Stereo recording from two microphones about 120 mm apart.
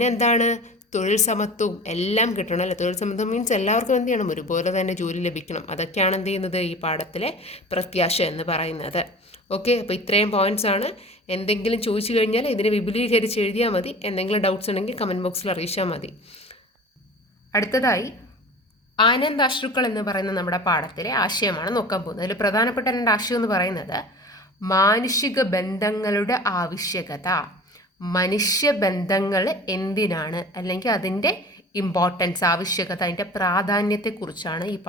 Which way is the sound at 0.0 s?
70° left (ahead or behind).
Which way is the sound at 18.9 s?
45° left (ahead or behind).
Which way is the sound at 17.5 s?
25° left (ahead or behind).